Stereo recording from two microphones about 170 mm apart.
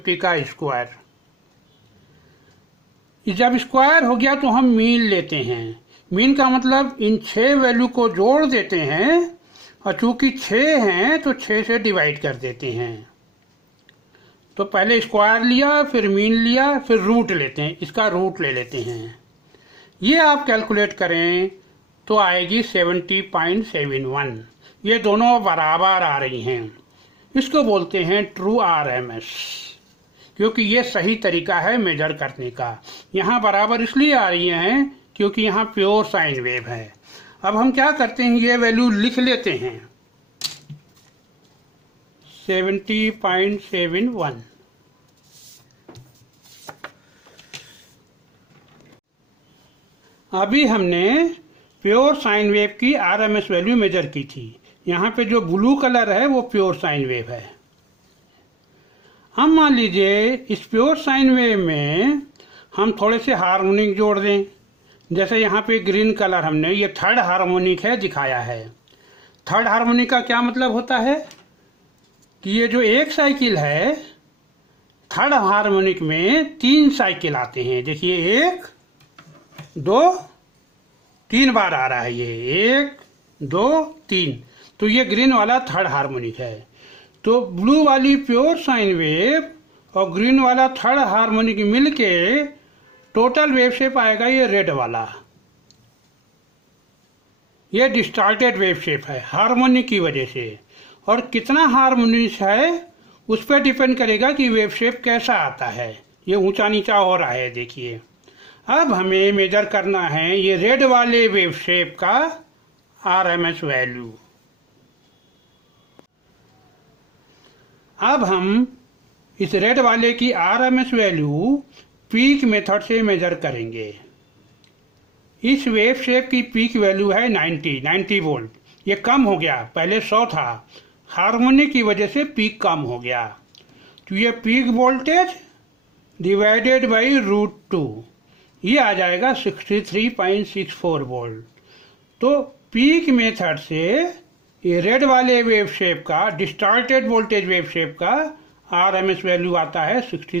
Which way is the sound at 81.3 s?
10° right (ahead or behind).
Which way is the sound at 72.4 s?
30° right (ahead or behind).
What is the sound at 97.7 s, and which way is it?
Speech, 35° right (ahead or behind).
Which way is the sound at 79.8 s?
10° right (ahead or behind).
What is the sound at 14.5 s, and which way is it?
Speech, 30° right (ahead or behind).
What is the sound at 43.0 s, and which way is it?
A man's voice, 40° right (ahead or behind).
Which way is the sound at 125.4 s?
45° right (ahead or behind).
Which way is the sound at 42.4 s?
40° right (ahead or behind).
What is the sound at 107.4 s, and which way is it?
Speech, 35° right (ahead or behind).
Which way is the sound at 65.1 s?
35° right (ahead or behind).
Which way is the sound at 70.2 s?
10° right (ahead or behind).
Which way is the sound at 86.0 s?
35° right (ahead or behind).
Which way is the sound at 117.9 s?
40° right (ahead or behind).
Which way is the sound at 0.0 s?
20° right (ahead or behind).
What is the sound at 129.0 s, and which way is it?
Speech, 45° right (ahead or behind).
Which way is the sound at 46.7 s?
25° right (ahead or behind).